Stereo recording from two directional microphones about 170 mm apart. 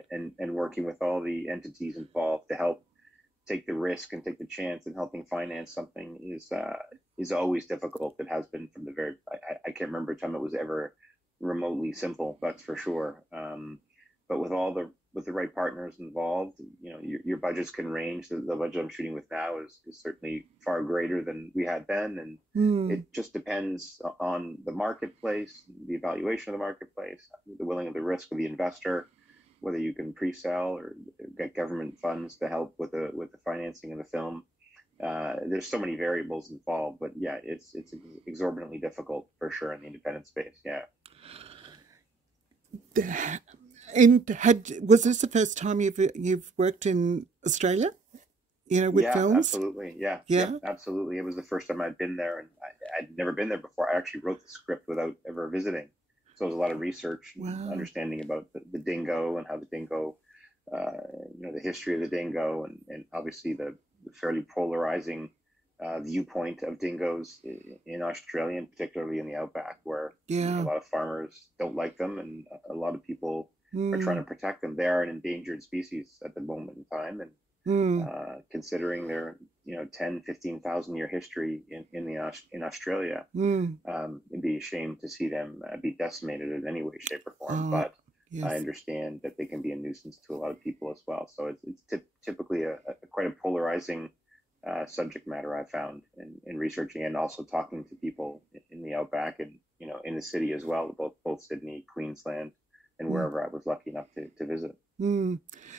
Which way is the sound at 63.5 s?
Centre (ahead or behind).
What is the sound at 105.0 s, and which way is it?
Speech, 45° right (ahead or behind).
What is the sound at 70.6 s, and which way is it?
Speech, centre (ahead or behind).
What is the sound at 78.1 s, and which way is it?
Speech, centre (ahead or behind).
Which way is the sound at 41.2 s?
35° right (ahead or behind).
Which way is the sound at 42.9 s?
55° right (ahead or behind).